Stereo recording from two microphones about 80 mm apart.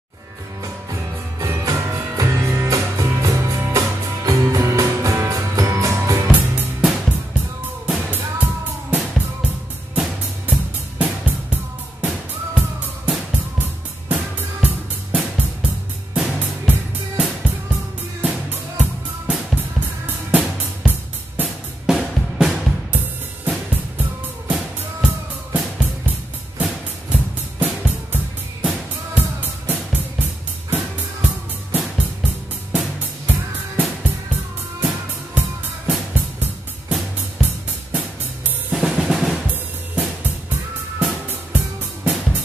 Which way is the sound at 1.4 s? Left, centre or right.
Right.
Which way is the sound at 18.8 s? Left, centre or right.
Right.